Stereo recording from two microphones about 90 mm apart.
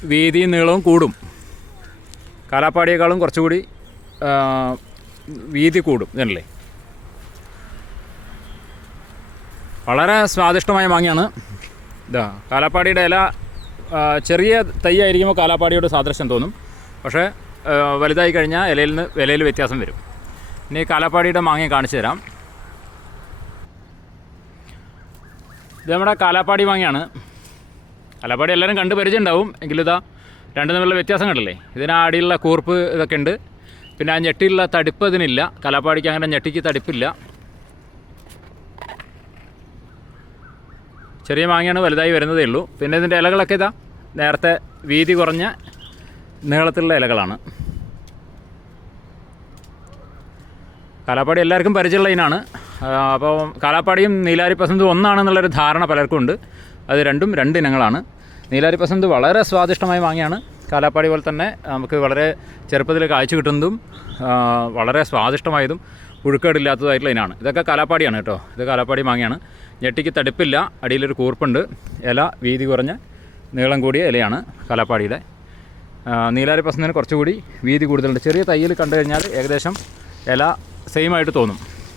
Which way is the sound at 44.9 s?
15° right (ahead or behind).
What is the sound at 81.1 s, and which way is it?
Speech, 20° left (ahead or behind).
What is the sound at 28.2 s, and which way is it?
Speech, 10° left (ahead or behind).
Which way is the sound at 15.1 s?
85° right.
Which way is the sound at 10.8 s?
35° right (ahead or behind).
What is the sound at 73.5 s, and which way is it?
Speech, 20° right (ahead or behind).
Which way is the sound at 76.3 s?
35° left (ahead or behind).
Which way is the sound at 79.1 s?
30° left (ahead or behind).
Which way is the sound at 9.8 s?
5° right (ahead or behind).